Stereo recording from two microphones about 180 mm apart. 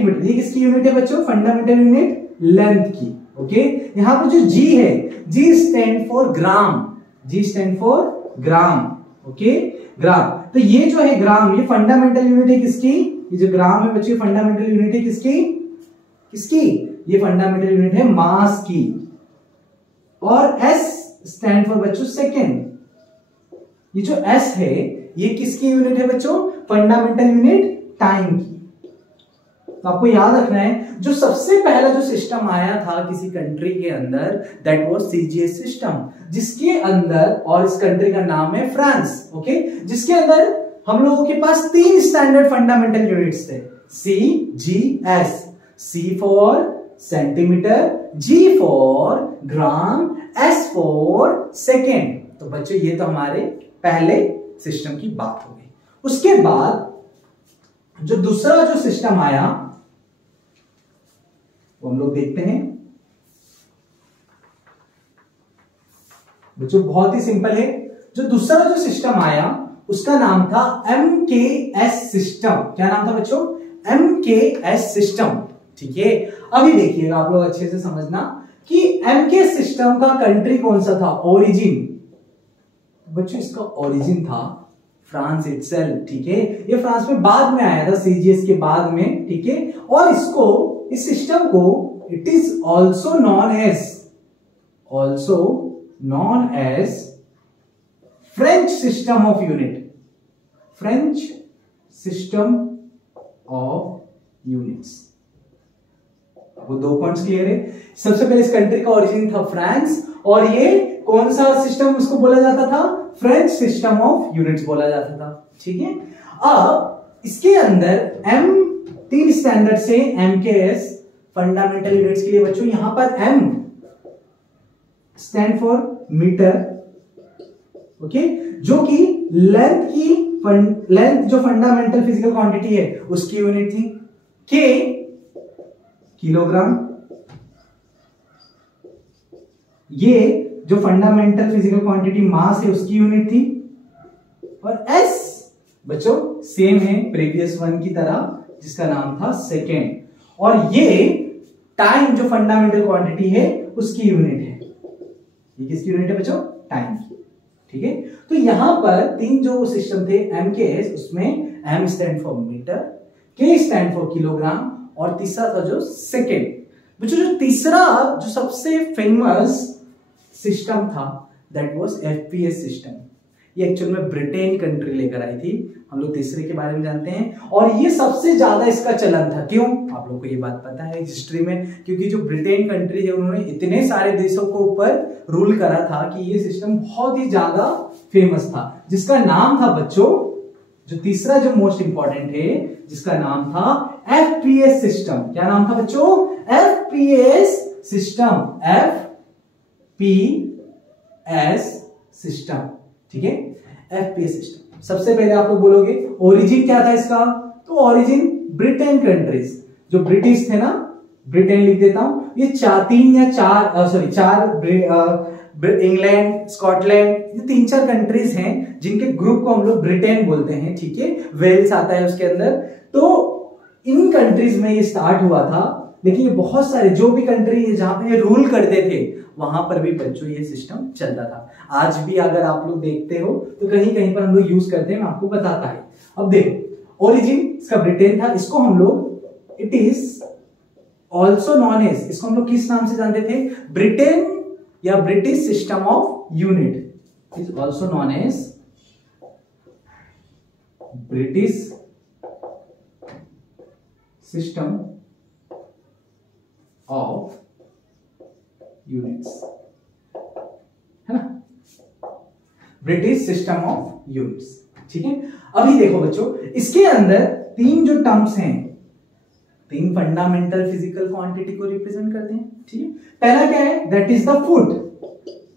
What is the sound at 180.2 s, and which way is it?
A woman's voice, centre (ahead or behind).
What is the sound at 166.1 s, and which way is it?
A man's voice, 10° right (ahead or behind).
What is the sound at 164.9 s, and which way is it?
Speech, 20° right (ahead or behind).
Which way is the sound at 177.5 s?
15° right (ahead or behind).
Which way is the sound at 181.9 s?
20° right (ahead or behind).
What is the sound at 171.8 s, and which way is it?
A man's voice, 15° right (ahead or behind).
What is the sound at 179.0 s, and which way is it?
A man's voice, 15° right (ahead or behind).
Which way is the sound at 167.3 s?
10° right (ahead or behind).